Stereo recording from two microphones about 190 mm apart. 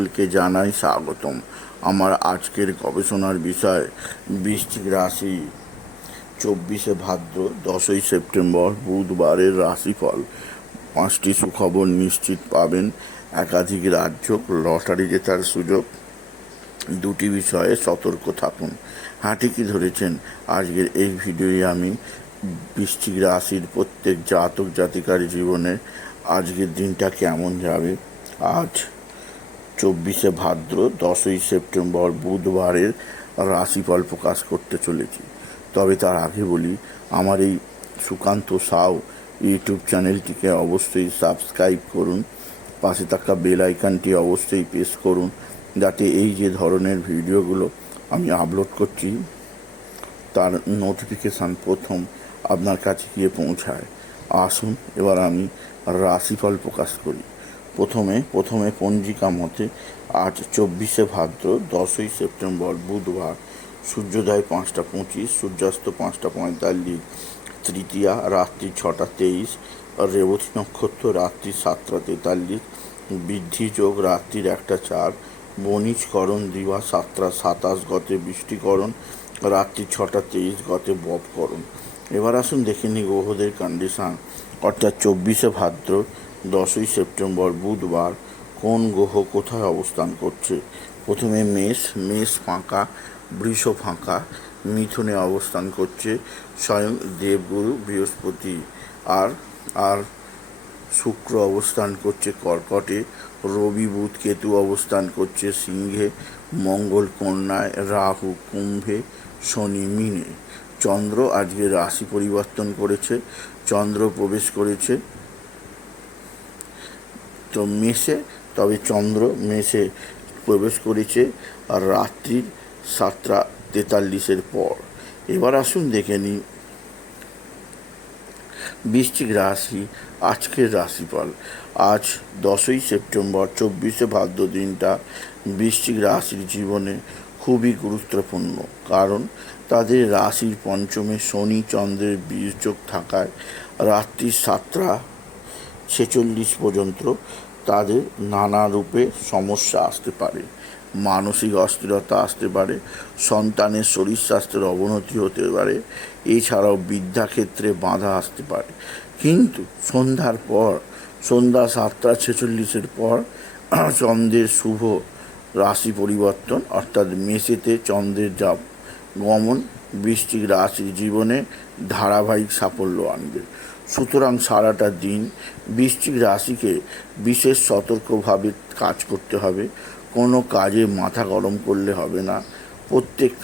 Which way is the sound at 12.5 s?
20° right (ahead or behind).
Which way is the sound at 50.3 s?
25° right (ahead or behind).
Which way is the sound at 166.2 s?
10° right (ahead or behind).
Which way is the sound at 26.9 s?
5° right (ahead or behind).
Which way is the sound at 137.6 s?
10° right (ahead or behind).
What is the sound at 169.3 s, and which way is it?
Speech, 20° right (ahead or behind).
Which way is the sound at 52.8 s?
20° right (ahead or behind).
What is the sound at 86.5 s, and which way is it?
Speech, centre (ahead or behind).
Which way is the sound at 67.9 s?
5° left (ahead or behind).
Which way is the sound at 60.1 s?
10° right (ahead or behind).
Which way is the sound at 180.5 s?
10° right (ahead or behind).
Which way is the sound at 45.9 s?
20° right (ahead or behind).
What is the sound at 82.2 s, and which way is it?
Speech, centre (ahead or behind).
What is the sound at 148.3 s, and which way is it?
Speech, 5° right (ahead or behind).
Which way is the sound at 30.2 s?
10° right (ahead or behind).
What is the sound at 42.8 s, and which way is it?
Speech, 20° right (ahead or behind).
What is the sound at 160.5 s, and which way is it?
A man's voice, 15° right (ahead or behind).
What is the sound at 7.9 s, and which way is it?
Speech, 30° right (ahead or behind).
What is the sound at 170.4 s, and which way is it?
A man's voice, 5° right (ahead or behind).